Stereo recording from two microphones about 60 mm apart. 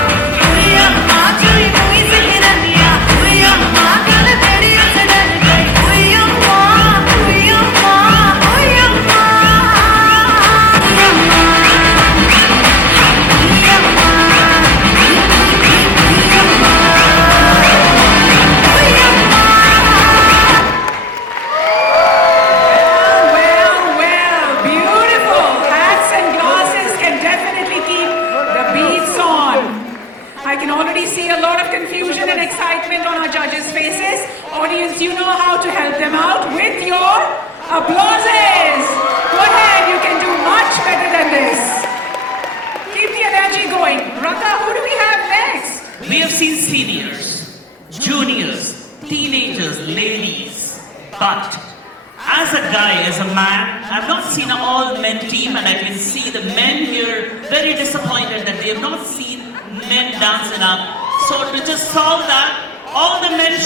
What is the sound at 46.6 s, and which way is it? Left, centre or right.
A woman's voice, right.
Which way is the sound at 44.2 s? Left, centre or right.
Right.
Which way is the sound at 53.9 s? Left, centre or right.
Right.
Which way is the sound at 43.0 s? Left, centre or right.
Right.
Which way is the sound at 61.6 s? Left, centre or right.
Right.